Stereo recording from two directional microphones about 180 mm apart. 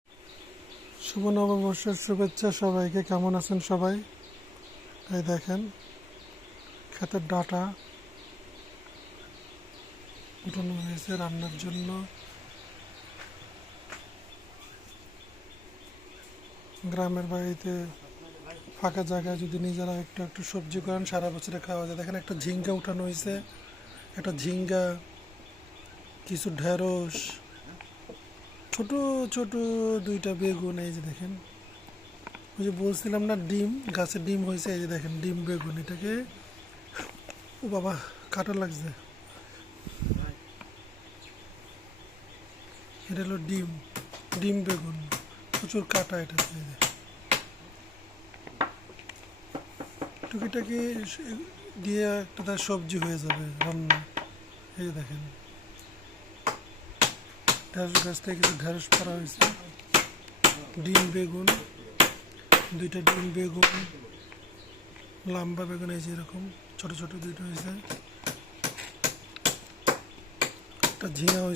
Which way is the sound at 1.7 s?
15° right (ahead or behind).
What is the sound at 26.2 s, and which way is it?
Speech, centre (ahead or behind).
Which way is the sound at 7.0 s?
5° right (ahead or behind).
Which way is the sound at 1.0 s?
5° right (ahead or behind).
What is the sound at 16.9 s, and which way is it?
Speech, 10° left (ahead or behind).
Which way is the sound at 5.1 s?
Centre (ahead or behind).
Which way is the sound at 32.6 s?
5° left (ahead or behind).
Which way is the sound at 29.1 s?
5° left (ahead or behind).